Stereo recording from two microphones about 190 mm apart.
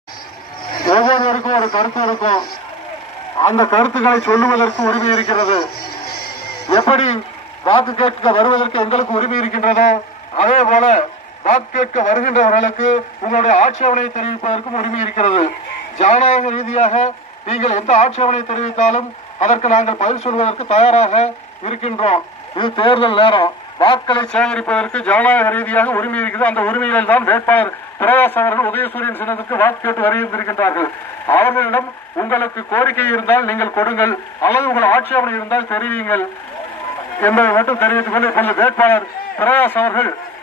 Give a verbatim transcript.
ஒவ்வொருவருக்கும் ஒரு கருத்து இருக்கும். அந்த கருத்துக்களை சொல்லுவதற்கு உரிமை இருக்கிறது. எப்படி வாக்கு கேட்க வருவதற்கு எங்களுக்கு உரிமை இருக்கின்றதோ அதே போல வாக்கு கேட்க வருகின்றவர்களுக்கு உங்களுடைய ஆட்சேபனை தெரிவிப்பதற்கும் உரிமை இருக்கிறது. ஜனநாயக ரீதியாக நீங்கள் எந்த ஆட்சேபனை தெரிவித்தாலும் அதற்கு நாங்கள் பதில் சொல்வதற்கு தயாராக இருக்கின்றோம். இது தேர்தல் நேரம். வாக்களை சேகரிப்பதற்கு ஜனநாயக ரீதியாக உரிமை இருக்கிறது. அந்த உரிமையில் தான் வேட்பாளர் பிரகாஷ் அவர்கள் உதயசூரியன் சின்னத்துக்கு வாக்கு கேட்டு வருகின்றிருக்கின்றார்கள். அவர்களிடம் உங்களுக்கு கோரிக்கை இருந்தால் நீங்கள் கொடுங்கள், அல்லது உங்கள் ஆட்சேபனை இருந்தால் தெரிவியுங்கள் என்பதை மட்டும் தெரிவித்துக் கொண்டு இப்பொழுது வேட்பாளர் பிரகாஷ் அவர்கள்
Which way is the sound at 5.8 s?
55° left (ahead or behind).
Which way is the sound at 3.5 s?
20° left (ahead or behind).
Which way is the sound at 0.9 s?
25° left (ahead or behind).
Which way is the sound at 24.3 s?
5° left (ahead or behind).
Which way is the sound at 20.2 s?
35° left (ahead or behind).